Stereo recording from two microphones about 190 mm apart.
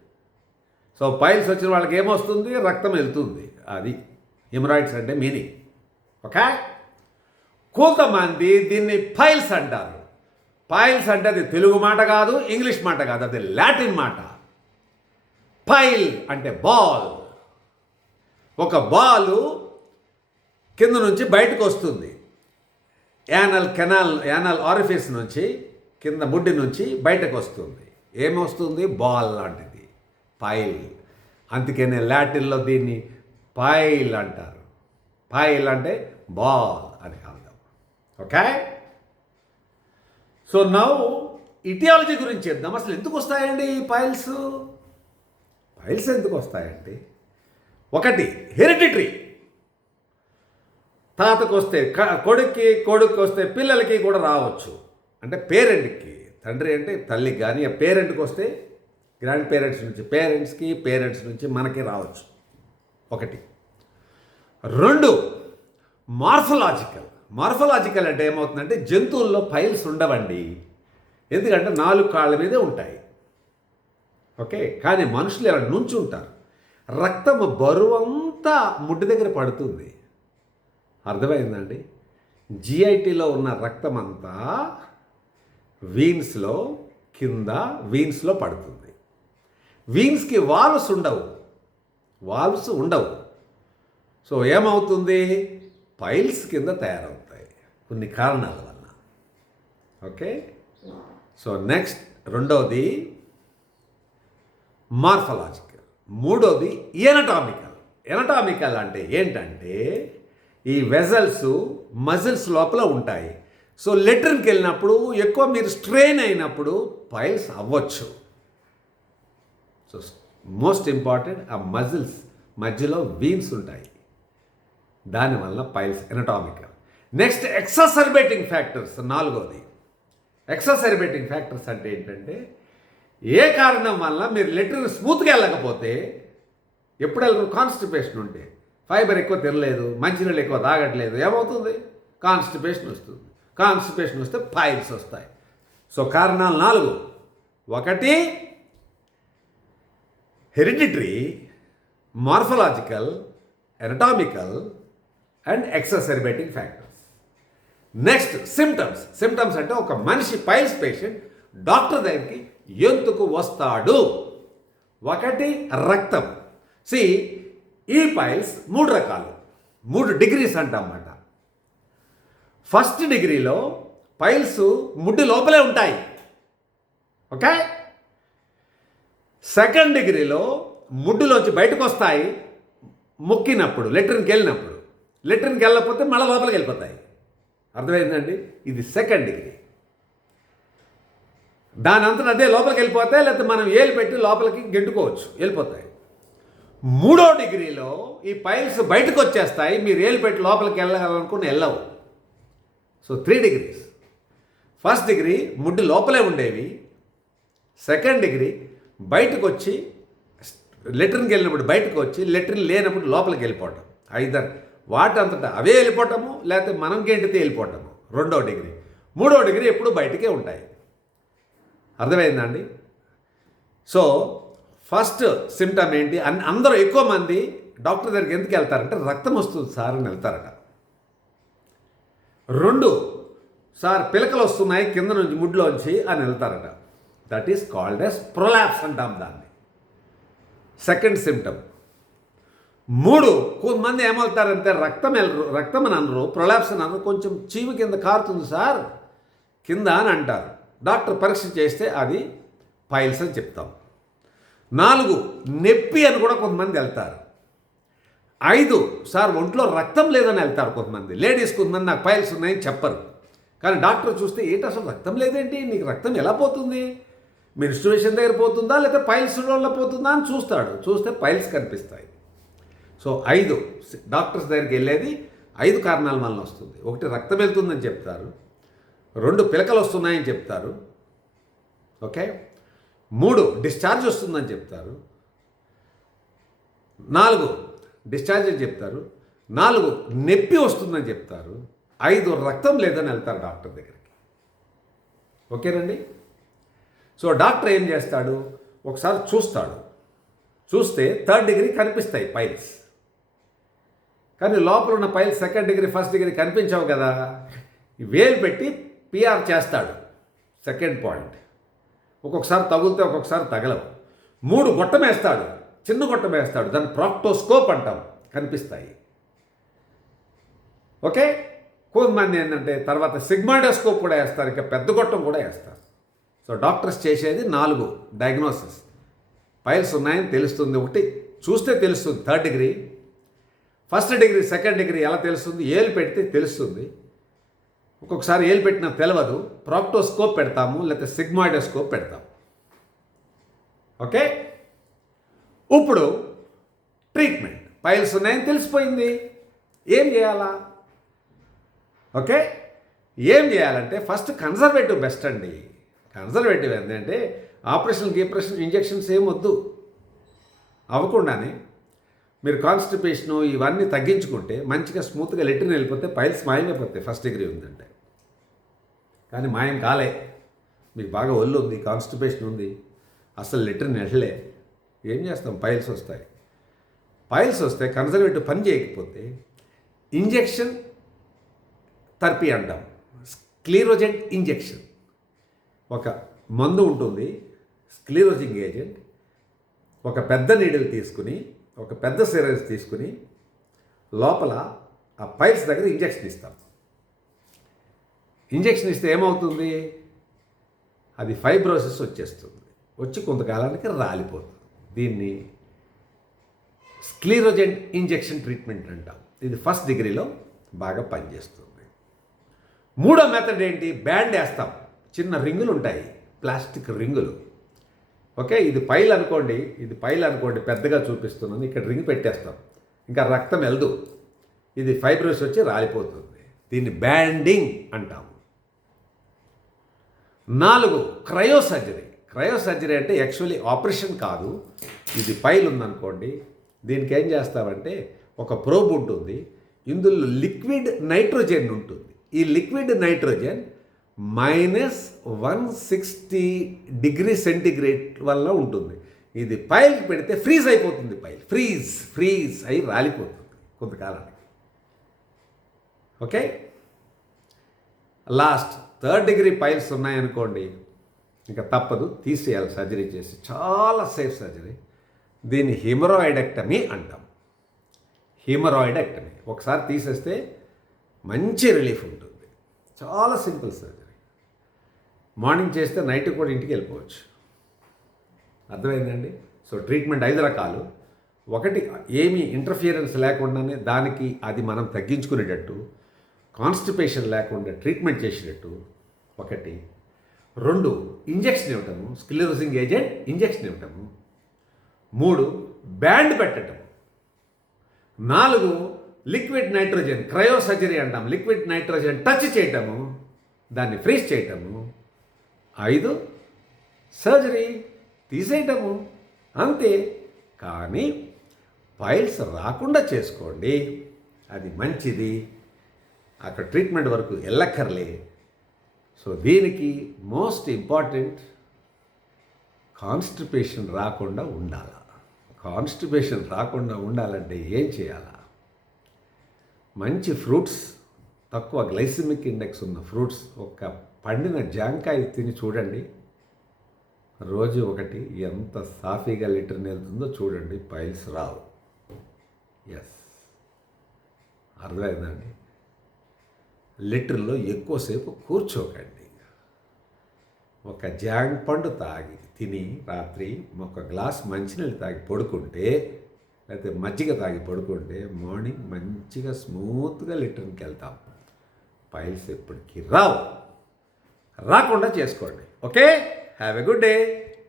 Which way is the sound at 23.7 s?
5° left (ahead or behind).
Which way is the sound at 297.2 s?
Centre (ahead or behind).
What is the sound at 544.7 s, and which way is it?
Speech, 5° right (ahead or behind).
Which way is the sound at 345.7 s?
5° right (ahead or behind).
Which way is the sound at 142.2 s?
5° right (ahead or behind).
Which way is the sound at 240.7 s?
5° left (ahead or behind).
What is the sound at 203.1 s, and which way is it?
A man's voice, 5° right (ahead or behind).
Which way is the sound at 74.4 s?
5° right (ahead or behind).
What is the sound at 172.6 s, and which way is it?
A man's voice, 5° right (ahead or behind).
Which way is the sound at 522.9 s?
5° right (ahead or behind).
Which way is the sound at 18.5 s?
5° right (ahead or behind).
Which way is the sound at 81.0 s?
5° right (ahead or behind).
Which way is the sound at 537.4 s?
5° right (ahead or behind).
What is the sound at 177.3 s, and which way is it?
A man's voice, 5° right (ahead or behind).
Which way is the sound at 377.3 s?
Centre (ahead or behind).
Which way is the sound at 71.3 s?
Centre (ahead or behind).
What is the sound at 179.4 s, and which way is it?
A man's voice, 5° right (ahead or behind).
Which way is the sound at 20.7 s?
Centre (ahead or behind).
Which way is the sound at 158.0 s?
Centre (ahead or behind).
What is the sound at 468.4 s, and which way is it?
A man's voice, 5° right (ahead or behind).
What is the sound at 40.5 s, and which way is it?
A man's voice, 10° right (ahead or behind).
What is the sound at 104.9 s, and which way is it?
A man's voice, centre (ahead or behind).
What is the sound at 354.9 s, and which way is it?
Speech, 5° right (ahead or behind).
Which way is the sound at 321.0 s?
5° right (ahead or behind).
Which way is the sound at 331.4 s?
Centre (ahead or behind).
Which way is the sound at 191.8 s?
5° right (ahead or behind).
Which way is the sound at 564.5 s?
10° right (ahead or behind).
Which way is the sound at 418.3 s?
5° right (ahead or behind).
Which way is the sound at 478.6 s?
10° right (ahead or behind).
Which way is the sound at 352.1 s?
10° right (ahead or behind).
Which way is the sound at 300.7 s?
10° right (ahead or behind).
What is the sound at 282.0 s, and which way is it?
A man's voice, centre (ahead or behind).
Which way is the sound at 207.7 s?
Centre (ahead or behind).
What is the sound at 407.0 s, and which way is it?
A man's voice, 5° right (ahead or behind).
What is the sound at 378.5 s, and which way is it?
A man's voice, centre (ahead or behind).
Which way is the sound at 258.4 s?
Centre (ahead or behind).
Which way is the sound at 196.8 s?
Centre (ahead or behind).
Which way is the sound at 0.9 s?
5° right (ahead or behind).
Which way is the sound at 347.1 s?
Centre (ahead or behind).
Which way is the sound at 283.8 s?
Centre (ahead or behind).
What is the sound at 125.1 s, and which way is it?
A man's voice, 5° right (ahead or behind).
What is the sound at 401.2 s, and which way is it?
A man's voice, 5° right (ahead or behind).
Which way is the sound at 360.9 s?
Centre (ahead or behind).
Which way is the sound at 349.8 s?
5° left (ahead or behind).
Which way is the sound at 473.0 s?
15° right (ahead or behind).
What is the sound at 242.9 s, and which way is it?
A man's voice, centre (ahead or behind).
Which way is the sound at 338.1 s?
5° right (ahead or behind).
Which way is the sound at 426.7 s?
Centre (ahead or behind).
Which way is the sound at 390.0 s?
10° right (ahead or behind).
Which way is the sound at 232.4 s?
10° right (ahead or behind).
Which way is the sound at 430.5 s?
5° right (ahead or behind).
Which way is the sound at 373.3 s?
Centre (ahead or behind).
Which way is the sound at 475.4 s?
10° right (ahead or behind).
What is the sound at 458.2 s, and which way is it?
A man's voice, centre (ahead or behind).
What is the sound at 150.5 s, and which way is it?
Speech, centre (ahead or behind).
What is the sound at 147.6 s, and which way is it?
Speech, centre (ahead or behind).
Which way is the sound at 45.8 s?
10° right (ahead or behind).